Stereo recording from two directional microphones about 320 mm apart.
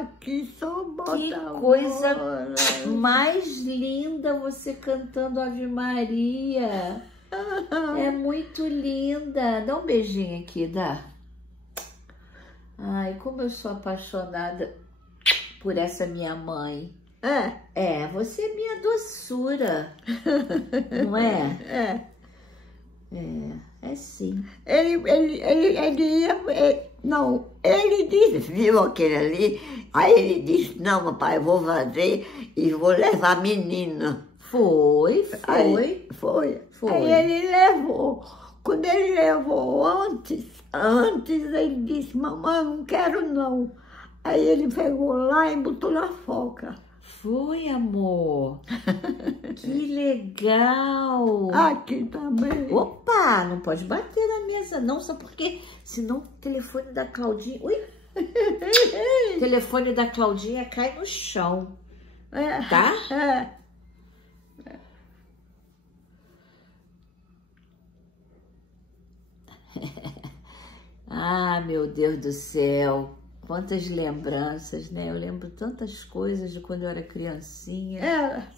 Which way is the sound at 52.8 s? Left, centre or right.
Centre.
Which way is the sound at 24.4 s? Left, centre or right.
Centre.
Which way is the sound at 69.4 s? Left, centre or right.
Centre.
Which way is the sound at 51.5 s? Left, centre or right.
Centre.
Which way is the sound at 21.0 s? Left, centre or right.
Centre.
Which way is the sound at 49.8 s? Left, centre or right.
Centre.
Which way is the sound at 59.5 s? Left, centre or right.
Centre.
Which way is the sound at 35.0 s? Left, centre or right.
Centre.